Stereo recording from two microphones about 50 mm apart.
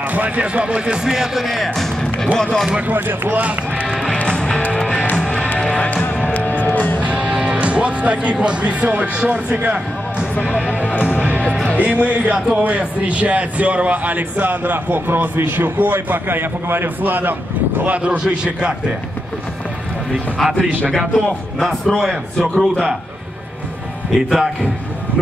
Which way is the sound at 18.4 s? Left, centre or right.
Centre.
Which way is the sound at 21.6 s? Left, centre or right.
Centre.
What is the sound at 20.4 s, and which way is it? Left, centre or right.
A man's voice, centre.